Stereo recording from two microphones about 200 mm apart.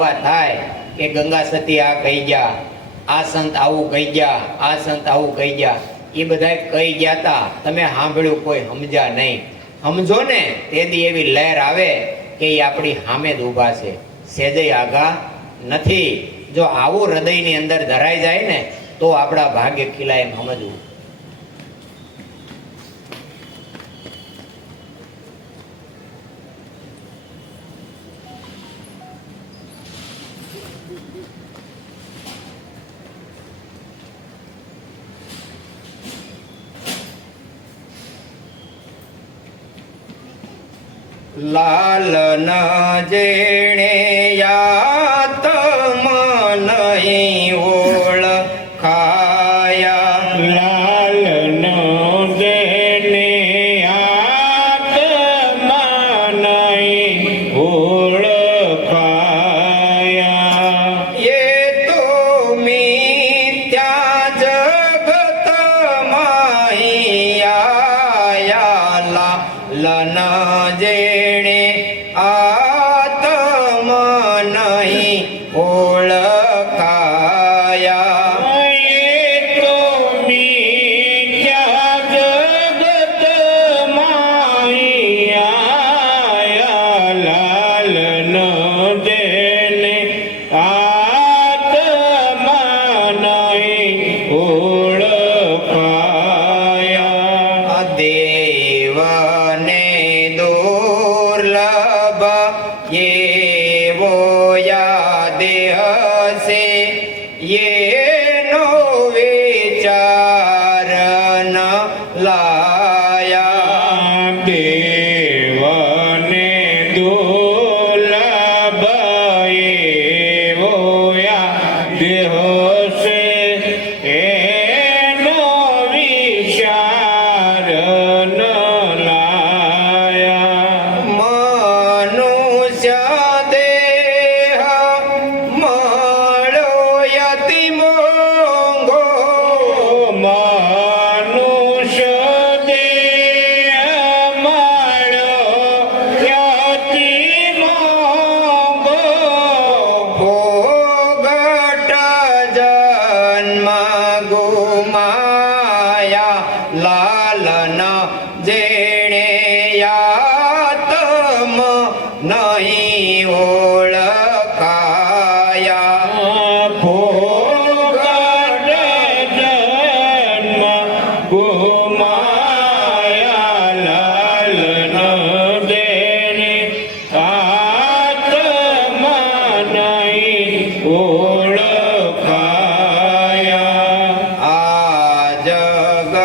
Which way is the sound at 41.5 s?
35° right (ahead or behind).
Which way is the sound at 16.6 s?
40° right (ahead or behind).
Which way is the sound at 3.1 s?
40° right (ahead or behind).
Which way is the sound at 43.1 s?
40° right (ahead or behind).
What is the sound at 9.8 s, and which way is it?
A man's voice, 40° right (ahead or behind).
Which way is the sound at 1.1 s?
40° right (ahead or behind).